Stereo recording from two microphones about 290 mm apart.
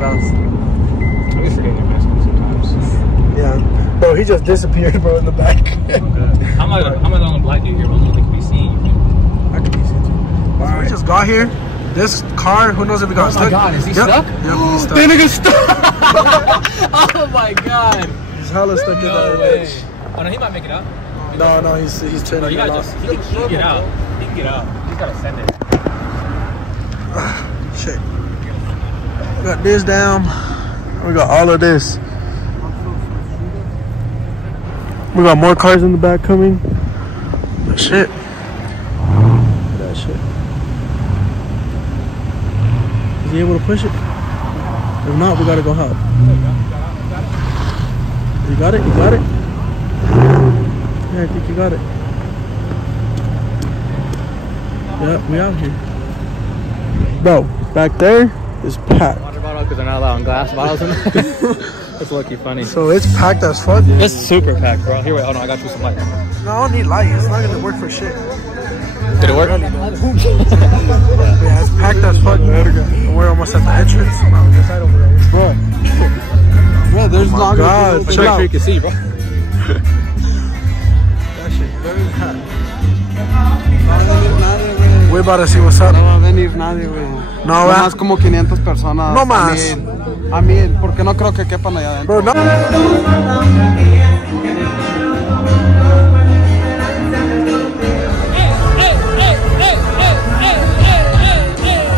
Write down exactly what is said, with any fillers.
We forget to mess with sometimes. Yeah. Bro, he just disappeared, bro, in the back. Okay. How am I, how am I the only black dude here? I don't know if they can be seen. I can be seen too. All right. We just got here. This car, who knows if we got oh stuck? Oh my god, is he yep. stuck? Yep, he's stuck. That nigga's stuck! Oh my god. He's hella stuck in no that way. Edge. Oh no, he might make it out. No, no, he's he's turning no, he, just, he, he can get out. He can get out. He's gotta send it. Uh, shit. We got this down. We got all of this. We got more cars in the back coming. But shit. That shit. Is he able to push it? If not, we gotta go help. You got it? You got it? Yeah, I think you got it. Yeah, we out here. Bro, back there is packed. Water bottle because they're not allowing glass bottles in there. That's lucky funny. So it's packed as fuck? It's super packed, bro. Here, wait, hold on, I got you some light. No, I don't need light. It's not gonna work for shit. Did it work? Yeah, it's packed as fuck. We're almost at the entrance. Bro. Bro, there's oh not God. Gonna Chill out. Sure you can see, bro. That shit very hot. We're about to see what's up. No va a venir nadie, güey. No, va. Más como quinientas personas. No más. A mil. A mil, porque no creo que quepan allá adentro. Bro, no.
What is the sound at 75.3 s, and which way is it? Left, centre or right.
Music, left.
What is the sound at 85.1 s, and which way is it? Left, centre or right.
Speech, centre.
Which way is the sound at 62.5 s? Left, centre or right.
Centre.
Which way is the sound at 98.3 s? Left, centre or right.
Right.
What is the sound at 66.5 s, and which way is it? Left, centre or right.
Speech, centre.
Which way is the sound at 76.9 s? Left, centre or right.
Left.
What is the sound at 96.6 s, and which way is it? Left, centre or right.
Music, centre.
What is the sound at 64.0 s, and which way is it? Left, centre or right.
Speech, left.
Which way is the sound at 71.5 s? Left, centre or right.
Centre.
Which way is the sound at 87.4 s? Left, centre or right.
Centre.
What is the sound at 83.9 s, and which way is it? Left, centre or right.
Music, left.